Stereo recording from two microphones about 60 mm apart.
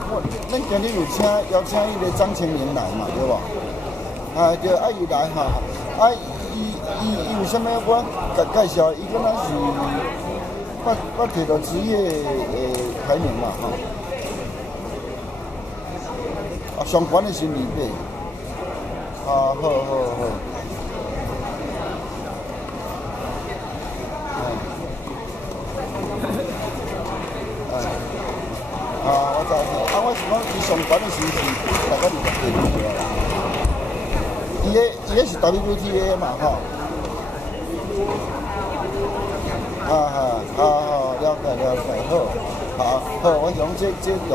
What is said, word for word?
咱今日有请邀请迄个张清明来嘛，对无？啊，就啊伊来哈，啊伊伊伊有啥物？我介介绍，伊敢若是我我摕到职业诶排名嘛哈。啊，上悬的是二百。啊，好好好。哎。啊，我知影。啊，我是讲伊上悬的是是大概二十几个啦。伊个伊个是 W W T A 嘛吼。啊哈啊好，了解了解，好，好好，我讲这这。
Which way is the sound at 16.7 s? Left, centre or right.
Left.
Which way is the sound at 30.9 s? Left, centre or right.
Left.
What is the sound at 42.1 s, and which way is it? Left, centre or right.
A man's voice, left.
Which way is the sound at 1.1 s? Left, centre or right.
Left.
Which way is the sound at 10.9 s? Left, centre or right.
Left.